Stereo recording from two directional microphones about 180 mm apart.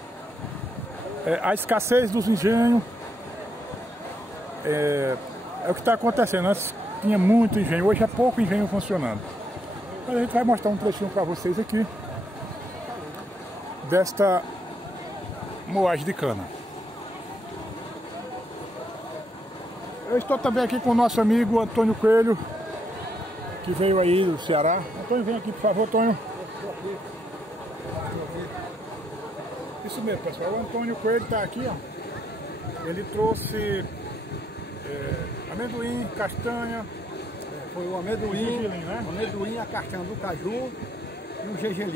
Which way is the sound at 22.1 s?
15° right (ahead or behind).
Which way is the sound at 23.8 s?
35° right (ahead or behind).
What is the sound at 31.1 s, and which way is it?
Speech, 50° right (ahead or behind).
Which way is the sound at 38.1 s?
10° left (ahead or behind).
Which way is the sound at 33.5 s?
10° right (ahead or behind).